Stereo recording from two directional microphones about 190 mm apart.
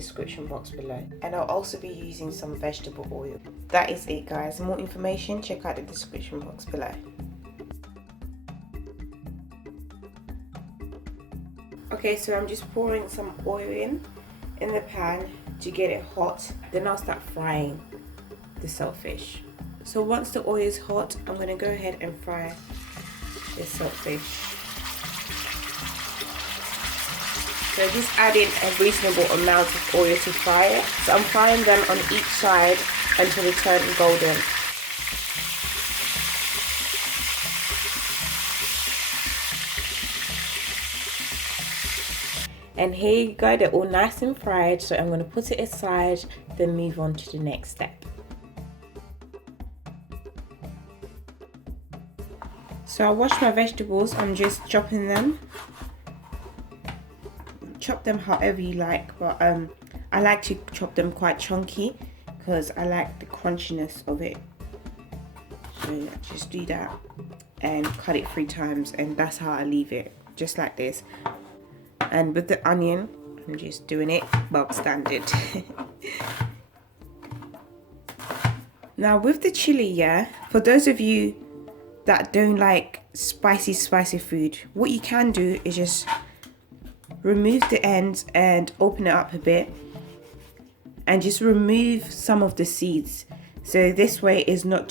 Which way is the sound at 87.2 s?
45° right (ahead or behind).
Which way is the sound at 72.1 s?
45° right (ahead or behind).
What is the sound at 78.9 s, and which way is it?
Speech, 45° right (ahead or behind).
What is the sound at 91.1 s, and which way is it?
Speech, 45° right (ahead or behind).